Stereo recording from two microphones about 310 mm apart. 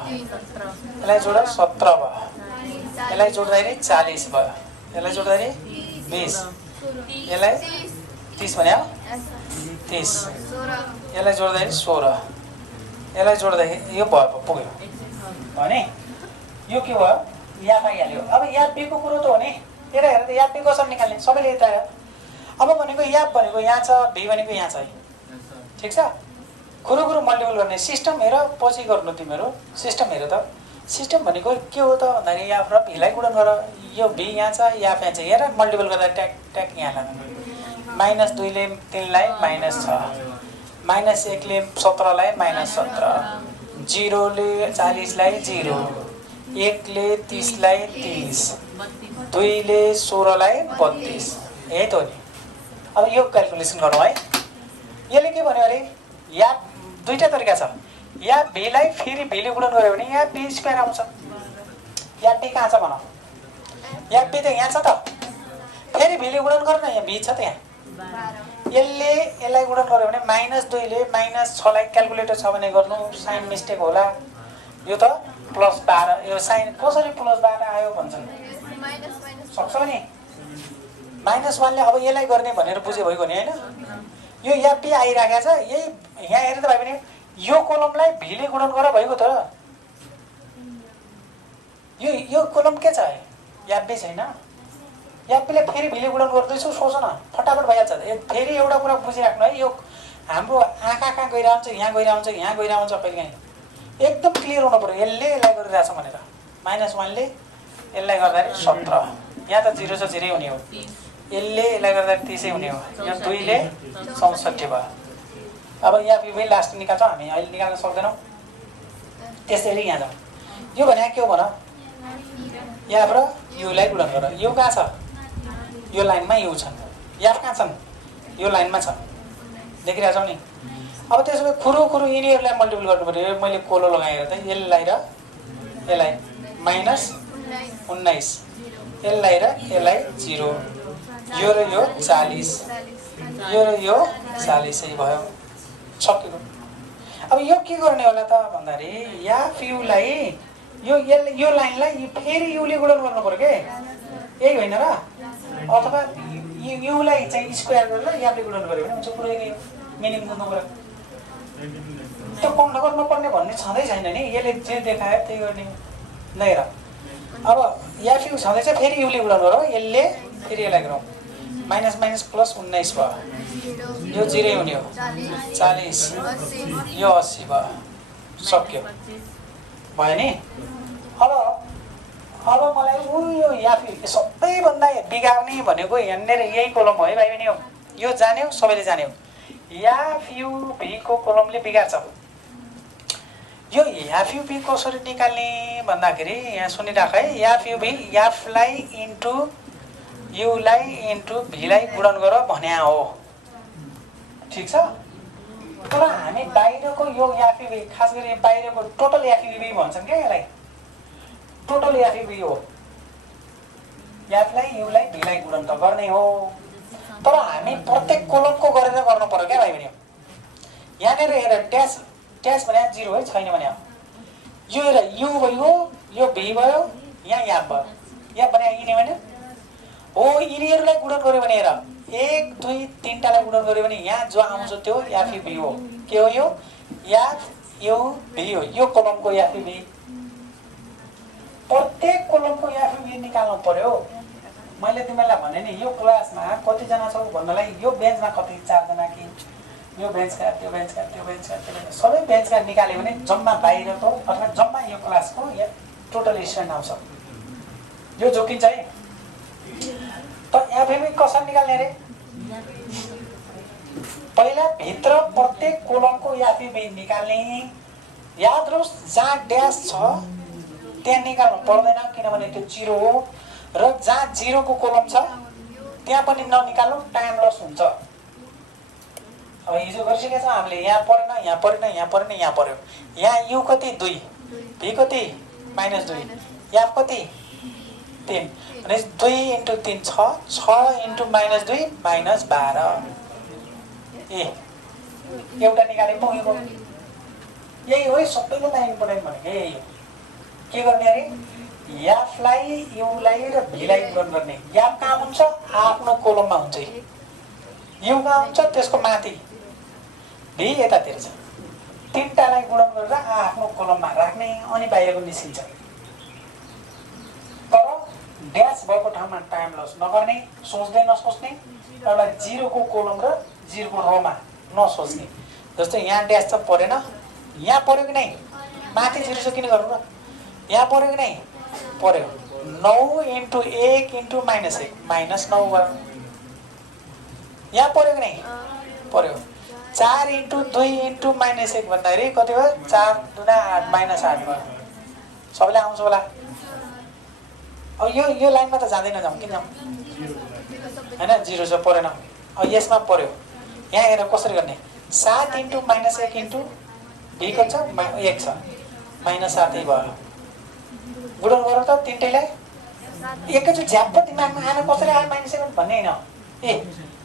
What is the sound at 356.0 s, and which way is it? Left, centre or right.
A woman's voice, centre.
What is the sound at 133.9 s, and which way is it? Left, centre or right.
A man's voice, centre.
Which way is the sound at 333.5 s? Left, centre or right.
Centre.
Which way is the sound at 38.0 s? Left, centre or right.
Centre.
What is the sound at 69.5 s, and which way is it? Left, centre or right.
A woman's voice, centre.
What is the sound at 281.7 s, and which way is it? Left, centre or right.
A woman's voice, centre.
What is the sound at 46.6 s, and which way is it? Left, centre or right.
A woman's voice, centre.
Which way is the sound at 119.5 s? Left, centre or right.
Centre.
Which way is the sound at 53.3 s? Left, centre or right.
Centre.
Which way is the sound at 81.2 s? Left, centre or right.
Centre.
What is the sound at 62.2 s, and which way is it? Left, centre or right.
Speech, centre.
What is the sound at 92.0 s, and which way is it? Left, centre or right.
A woman's voice, centre.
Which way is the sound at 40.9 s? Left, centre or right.
Centre.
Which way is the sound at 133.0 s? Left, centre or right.
Centre.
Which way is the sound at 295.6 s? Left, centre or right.
Centre.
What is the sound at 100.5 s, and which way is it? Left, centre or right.
Speech, centre.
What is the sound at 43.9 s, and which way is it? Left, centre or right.
A woman's voice, centre.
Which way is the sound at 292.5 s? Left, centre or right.
Centre.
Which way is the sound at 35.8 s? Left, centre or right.
Centre.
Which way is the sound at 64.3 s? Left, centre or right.
Centre.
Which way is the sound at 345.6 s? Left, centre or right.
Centre.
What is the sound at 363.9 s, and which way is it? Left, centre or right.
Speech, centre.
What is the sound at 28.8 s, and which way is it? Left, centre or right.
A woman's voice, centre.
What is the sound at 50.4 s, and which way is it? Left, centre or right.
A woman's voice, centre.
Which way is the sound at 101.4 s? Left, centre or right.
Centre.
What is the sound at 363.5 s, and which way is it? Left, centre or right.
A woman's voice, centre.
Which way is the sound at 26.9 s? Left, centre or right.
Centre.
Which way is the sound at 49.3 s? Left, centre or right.
Centre.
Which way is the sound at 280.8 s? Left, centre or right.
Centre.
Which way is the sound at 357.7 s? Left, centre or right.
Centre.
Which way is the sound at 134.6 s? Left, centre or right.
Centre.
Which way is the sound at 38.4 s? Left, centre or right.
Centre.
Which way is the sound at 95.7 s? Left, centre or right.
Centre.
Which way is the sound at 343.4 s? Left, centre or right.
Centre.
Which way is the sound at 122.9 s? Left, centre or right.
Centre.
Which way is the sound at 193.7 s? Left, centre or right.
Centre.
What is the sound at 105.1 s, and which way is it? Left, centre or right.
Speech, centre.